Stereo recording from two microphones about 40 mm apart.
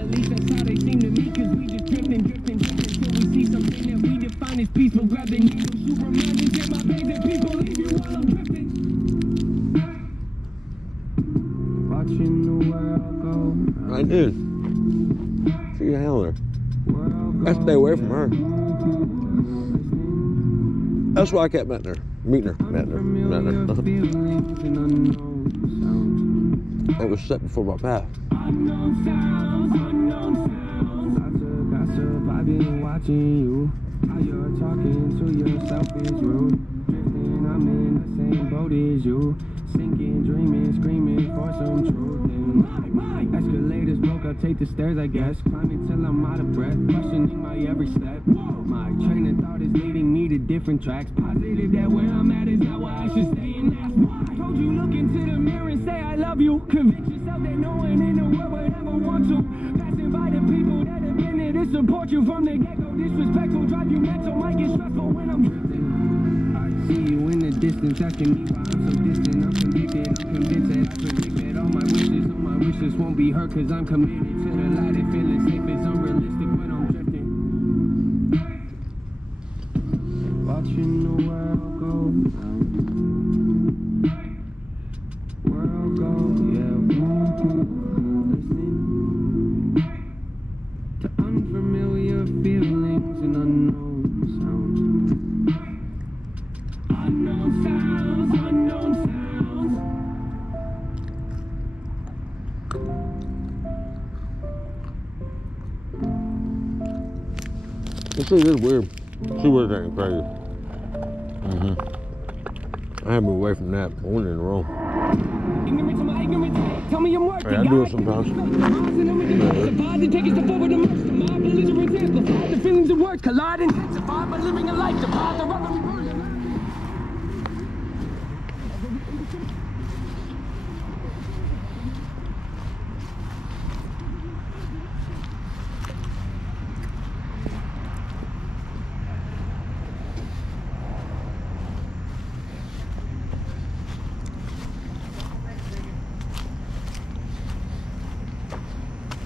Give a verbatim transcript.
At least that's how they seem to me, cause we just drifting, drifting, drifting till we see something that we define as peaceful. Grabbing needles, Superman, and get my bags and people leave you while I'm drifting. Watching the world go. I did. See the howler. I stay away from her. That's why I kept meeting her. Meeting her. Meeting her. Meeting her. It was set before my path. Unknown sounds, unknown sounds. Gossip, gossip, I've been watching you. How you're talking to yourself is rude. Drifting, I'm in the same boat as you. Sinking, dreaming, screaming for some truth. And my, my escalators broke, I'll take the stairs, I guess. Climbing till I'm out of breath, questioning my every step. Whoa. My train of thought is leading me to different tracks. Positive that where I'm at is not where I should stay, and that's why. Told you look into the mirror and say I love you. Convince yourself that no one in the world would ever want to. Passing by the people that have been there to support you from the get-go. Disrespectful, drive you mental, might get stressful when I'm drifting. I see you in the distance, asking me why I'm so distant. I'm convicted, I'm convinced that I predict that all my wishes, all my wishes won't be heard, cause I'm committed to the light and feeling safe is unrealistic when I'm drifting. Watching the world go round. World go, yeah, listening to unfamiliar feelings and unknown sounds. Unknown sounds, unknown sounds. This is weird. She was getting crazy. Mm-hmm. I haven't been away from that one in a row. Ignorance of my ignorance. Tell me I'm working. I do it sometimes. The take us to forward the most. My belligerent amplify. The feelings and words collide and intensify. By living a life deprived the rubber reversion.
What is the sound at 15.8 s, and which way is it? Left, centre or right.
Music, centre.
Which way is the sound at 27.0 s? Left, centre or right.
Centre.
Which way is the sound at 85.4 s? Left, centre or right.
Right.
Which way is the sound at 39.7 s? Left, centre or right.
Right.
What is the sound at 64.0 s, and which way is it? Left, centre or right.
Music, right.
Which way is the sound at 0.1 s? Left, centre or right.
Right.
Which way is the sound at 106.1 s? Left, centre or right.
Right.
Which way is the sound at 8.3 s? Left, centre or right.
Centre.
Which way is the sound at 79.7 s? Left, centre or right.
Right.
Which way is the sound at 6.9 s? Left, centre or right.
Centre.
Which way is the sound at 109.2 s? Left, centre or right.
Right.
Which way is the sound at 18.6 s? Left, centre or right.
Right.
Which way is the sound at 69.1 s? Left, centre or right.
Centre.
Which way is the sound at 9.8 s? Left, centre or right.
Right.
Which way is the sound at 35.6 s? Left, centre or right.
Centre.